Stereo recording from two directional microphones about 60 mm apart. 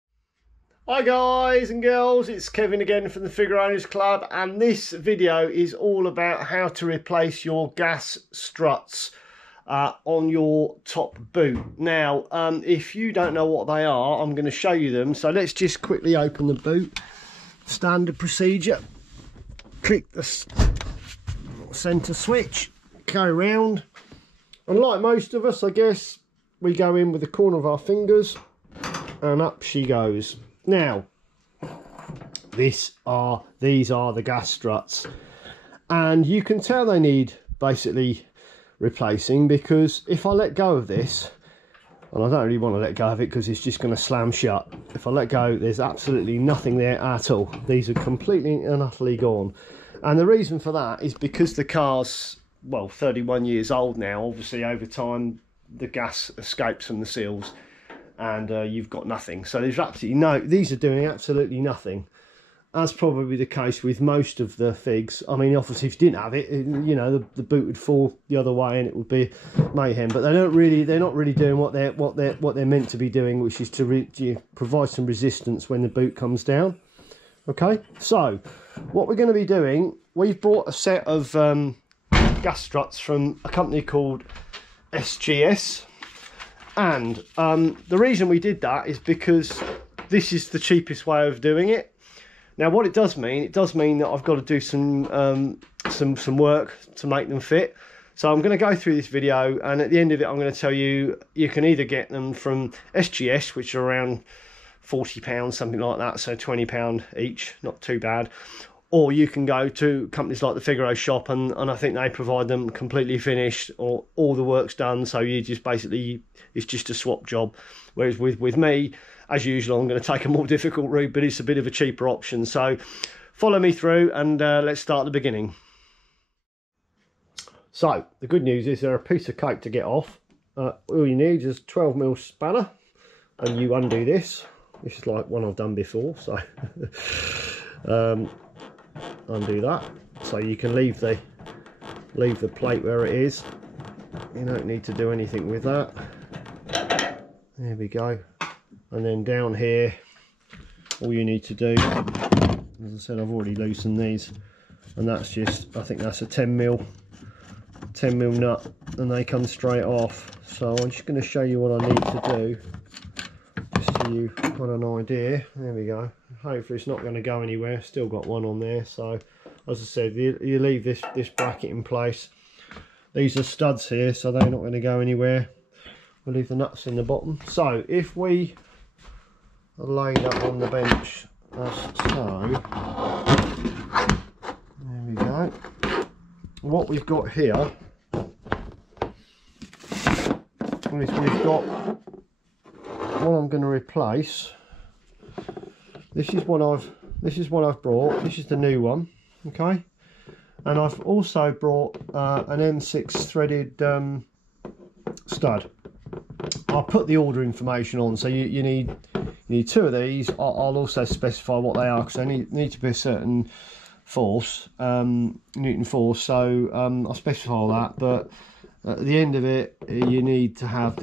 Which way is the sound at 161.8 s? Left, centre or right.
Centre.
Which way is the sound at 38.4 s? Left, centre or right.
Left.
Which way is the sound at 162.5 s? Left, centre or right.
Centre.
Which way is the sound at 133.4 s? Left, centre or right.
Centre.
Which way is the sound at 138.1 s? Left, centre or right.
Centre.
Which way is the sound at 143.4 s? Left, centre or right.
Centre.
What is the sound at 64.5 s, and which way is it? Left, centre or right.
Speech, right.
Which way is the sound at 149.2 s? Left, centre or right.
Right.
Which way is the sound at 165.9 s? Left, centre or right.
Right.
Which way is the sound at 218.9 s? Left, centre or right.
Left.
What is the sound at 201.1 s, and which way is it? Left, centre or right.
Speech, left.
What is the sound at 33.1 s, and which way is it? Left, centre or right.
Speech, right.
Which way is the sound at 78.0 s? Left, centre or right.
Right.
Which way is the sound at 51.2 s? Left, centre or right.
Centre.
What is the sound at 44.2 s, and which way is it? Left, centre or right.
Speech, right.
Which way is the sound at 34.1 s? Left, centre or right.
Right.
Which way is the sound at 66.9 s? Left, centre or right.
Right.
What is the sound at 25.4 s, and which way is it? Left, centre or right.
Speech, left.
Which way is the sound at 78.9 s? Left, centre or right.
Right.